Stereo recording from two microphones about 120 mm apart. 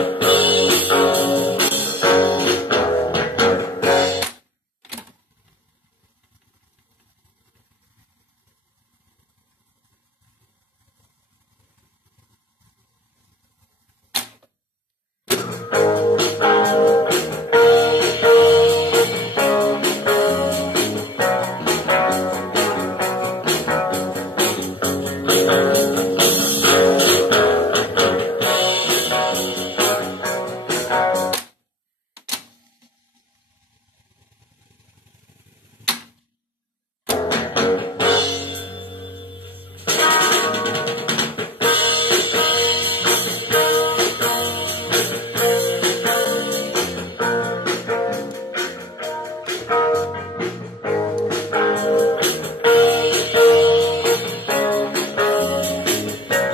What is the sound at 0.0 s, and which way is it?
Music, 45° left (ahead or behind).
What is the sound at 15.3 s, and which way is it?
Music, 40° left (ahead or behind).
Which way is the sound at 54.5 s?
15° left (ahead or behind).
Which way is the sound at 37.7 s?
40° left (ahead or behind).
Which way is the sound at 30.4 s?
35° left (ahead or behind).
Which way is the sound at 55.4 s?
45° left (ahead or behind).